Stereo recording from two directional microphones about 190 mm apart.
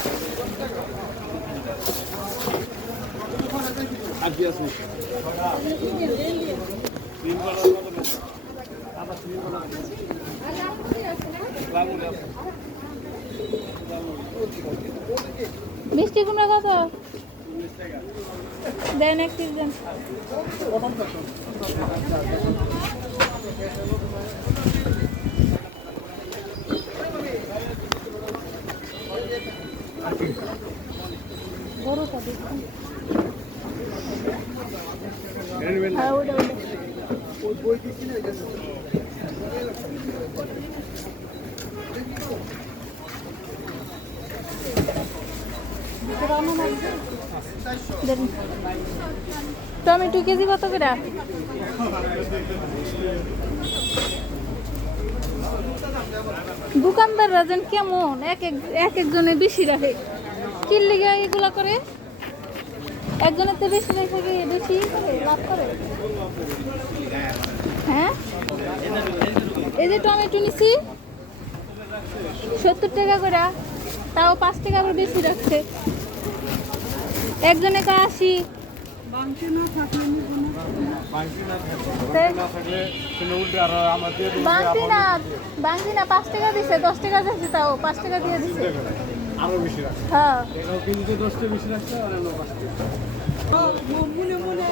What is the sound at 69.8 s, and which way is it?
Speech, 35° left (ahead or behind).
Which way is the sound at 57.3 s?
5° left (ahead or behind).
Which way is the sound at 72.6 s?
50° right (ahead or behind).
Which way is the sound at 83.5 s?
20° right (ahead or behind).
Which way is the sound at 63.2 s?
30° left (ahead or behind).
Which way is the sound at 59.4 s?
30° right (ahead or behind).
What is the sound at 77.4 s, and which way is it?
Speech, 35° right (ahead or behind).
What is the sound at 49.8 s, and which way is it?
Speech, 20° left (ahead or behind).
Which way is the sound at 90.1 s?
10° right (ahead or behind).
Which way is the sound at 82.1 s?
15° left (ahead or behind).